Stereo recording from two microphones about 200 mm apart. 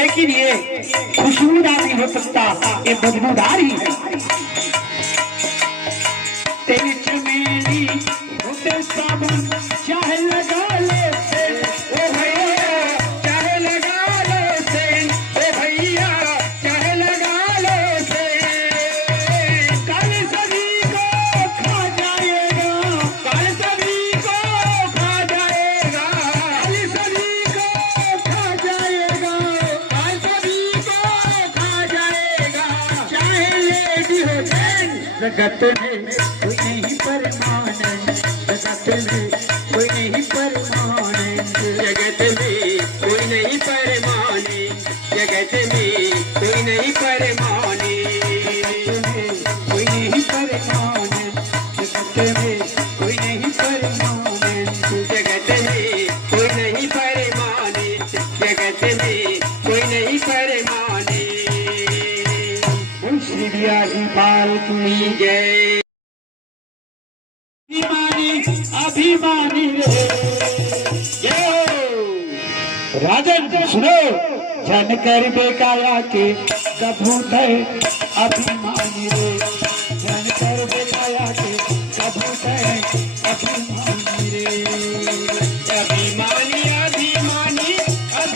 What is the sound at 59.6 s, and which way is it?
Music, 45° right (ahead or behind).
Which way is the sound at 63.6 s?
45° right (ahead or behind).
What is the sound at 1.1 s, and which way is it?
Music, 40° right (ahead or behind).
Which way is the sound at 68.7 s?
35° right (ahead or behind).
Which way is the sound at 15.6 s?
45° right (ahead or behind).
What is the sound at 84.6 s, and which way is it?
Music, 10° left (ahead or behind).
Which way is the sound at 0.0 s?
40° right (ahead or behind).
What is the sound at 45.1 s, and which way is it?
Music, 65° right (ahead or behind).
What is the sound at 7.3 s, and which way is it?
Music, 35° right (ahead or behind).